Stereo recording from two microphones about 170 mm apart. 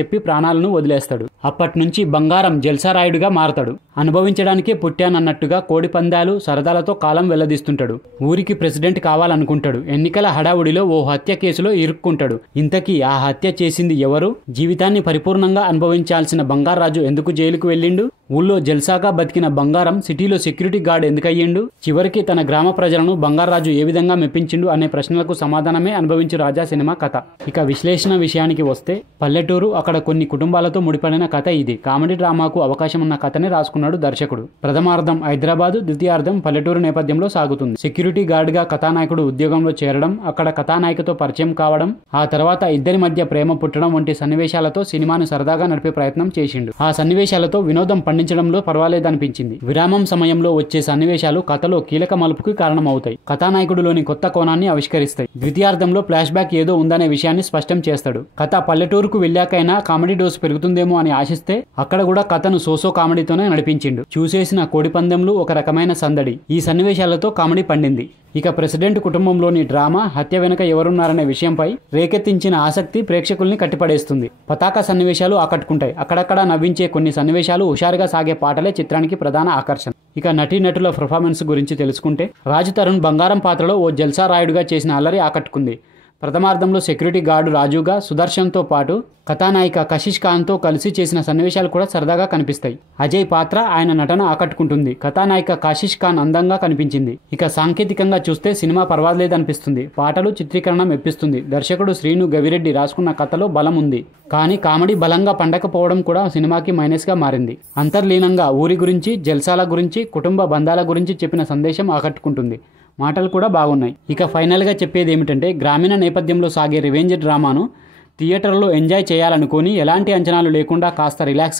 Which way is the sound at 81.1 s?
25° left (ahead or behind).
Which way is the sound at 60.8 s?
25° left (ahead or behind).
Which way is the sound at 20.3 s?
25° left (ahead or behind).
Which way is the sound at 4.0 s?
25° left (ahead or behind).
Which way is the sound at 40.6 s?
25° left (ahead or behind).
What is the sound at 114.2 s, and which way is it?
Speech, 25° left (ahead or behind).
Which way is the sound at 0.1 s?
25° left (ahead or behind).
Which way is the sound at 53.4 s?
20° left (ahead or behind).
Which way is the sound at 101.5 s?
25° left (ahead or behind).